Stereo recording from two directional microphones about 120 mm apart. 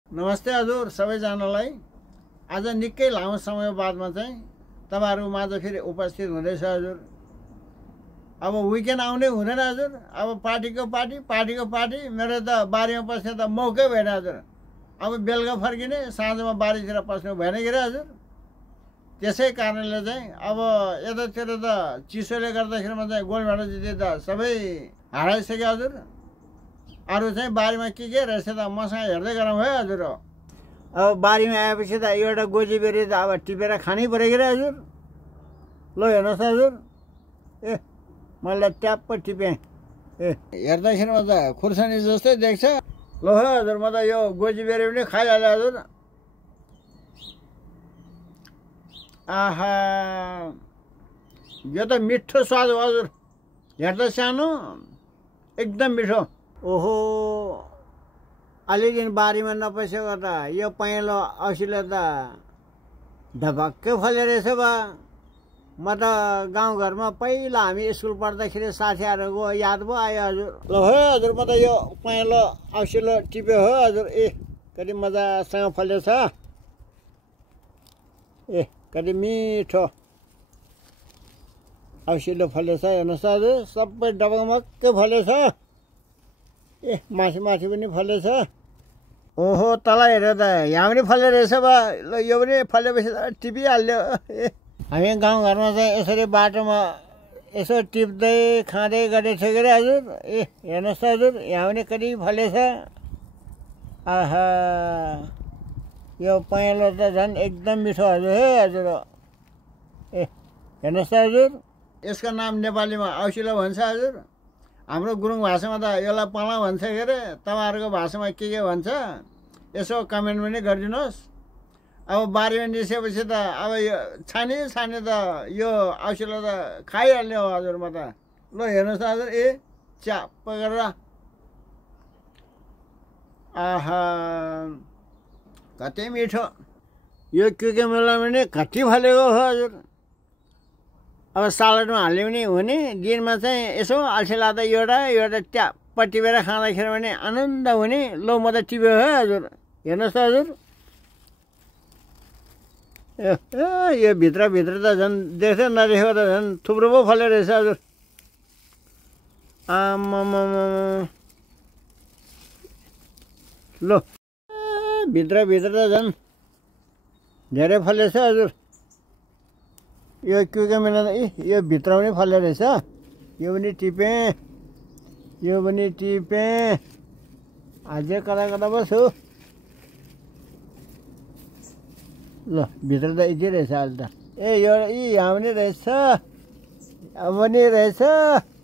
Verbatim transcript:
नमस्ते हजुर सबैजनालाई। आज निकै लामो समय बादमा चाहिँ तपाईहरु माझ फेरि उपस्थित हुँदैछ हजुर। अब विकेन्ड आउने हुँदैन हजुर। अब पार्टीको पार्टी पार्टीको पार्टी मेरो त बारीमा पस्ने त मौकै भएन हजुर। अब बेलुका फर्किने साँझमा बारीतिर पस्नु भएन के हजुर। त्यसै कारणले चाहिँ अब यतातिर त चिसोले गर्दाखेरिमा चाहिँ गोल्ड मेडल जिते त सबै हराइसक्यो हजुर। अरु चाहिँ बारीमा के के रहेछ त मसँग हेर्दै गरौँ है हजुर। अब बारीमा आएपछि त एउटा गोजीबेरी त अब टिपेर खानै पर्यो के हजुर। ल हेर्नुहोस् हजुर। ए मैले ट्याप्प टिपेँ। ए हेर्दाखेरिमा त खुर्सानी जस्तै देख्छ। ल हजुर म त यो गोजीबेरी पनि खाइहालेँ हजुर। आहा यो त मिठो स्वाद हो हजुर। हेर्दा सानो एकदम मिठो। ओहो अलिकति बारीमा नपसेको त यो पहेँलो औँसीले त ढपक्कै फले रहेछ बा। म त गाउँघरमा पहिला हामी स्कुल पढ्दाखेरि साथीहरूको याद पो आयो हजुर। ल हो हजुर म त यो पहेँलो औँसीलो टिप्यो हो हजुर। ए कति मजासँग फलेछ। ए कति मिठो औँसीलो फलेछ हेर्नुहोस् हजुर। सबै डबकमक्कै फलेछ। ए माथि माथि पनि फलेछ। ओहो तल हेरेर त यहाँ पनि फले रहेछ बा। ल यो पनि फलेपछि त टिपिहाल्यो। ए हामी गाउँघरमा चाहिँ यसरी बाटोमा यसो टिप्दै खाँदै गरेको थियो के हजुर। ए हेर्नुहोस् हजुर यहाँ पनि कति फलेछ। आहा यो पहेँलो त झन् एकदम मिठो हजुर है हजुर। ए हेर्नुहोस् हजुर। यसको नाम नेपालीमा औँसीलो भन्छ हजुर। हाम्रो गुरुङ भाषामा त यसलाई पला भन्छ के अरे। तपाईँहरूको भाषामा के के भन्छ यसो कमेन्ट पनि गरिदिनुहोस्। अब बारीमा निस्केपछि त अब यो छानी छानी त यो औँसीलो त खाइहाल्ने हो हजुर म त। ल हेर्नुहोस् हजुर। ए च्याप्प गरेर आहा कति मिठो। यो क्युकेम्बर पनि कति फलेको हो हजुर। अब सालडमा हाल्ने पनि हुने। दिनमा चाहिँ यसो अल्छी लाग्दा एउटा एउटा ट्याप्प टिपेर खाँदाखेरि पनि आनन्द हुने। ल म त टिप्यो है हजुर। हेर्नुहोस् हजुर। ए यो भित्रभित्र त झन् देख्दै नदेखेको त झन् थुप्रो पो फले रहेछ हजुर। आमामा ल भित्रभित्र त झन् धेरै फलेछ हजुर। यो क्युकेम्बर ए यो भित्र पनि फले रहेछ। यो पनि टिपेँ यो पनि टिपेँ। अझै कता कता बस्छु। ल भित्र त यति रहेछ अहिले त। ए यो यी यहाँ पनि रहेछ यहाँ पनि रहेछ।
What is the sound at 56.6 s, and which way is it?
Speech, 30° right (ahead or behind).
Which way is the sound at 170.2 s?
30° right (ahead or behind).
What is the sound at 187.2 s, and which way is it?
Speech, 30° right (ahead or behind).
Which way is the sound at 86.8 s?
90° right.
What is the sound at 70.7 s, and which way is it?
Speech, 70° right (ahead or behind).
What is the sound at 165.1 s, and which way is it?
Speech, 60° right (ahead or behind).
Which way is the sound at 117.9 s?
5° left (ahead or behind).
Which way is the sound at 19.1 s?
Centre (ahead or behind).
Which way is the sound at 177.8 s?
25° right (ahead or behind).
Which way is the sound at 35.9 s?
20° right (ahead or behind).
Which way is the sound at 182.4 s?
45° right (ahead or behind).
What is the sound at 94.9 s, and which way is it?
Speech, 55° right (ahead or behind).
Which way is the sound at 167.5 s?
35° right (ahead or behind).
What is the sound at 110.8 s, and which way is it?
Speech, 50° right (ahead or behind).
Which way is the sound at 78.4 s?
55° right (ahead or behind).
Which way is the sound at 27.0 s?
5° right (ahead or behind).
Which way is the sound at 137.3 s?
10° left (ahead or behind).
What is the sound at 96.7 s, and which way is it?
Speech, 60° right (ahead or behind).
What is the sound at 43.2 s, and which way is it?
Speech, 10° left (ahead or behind).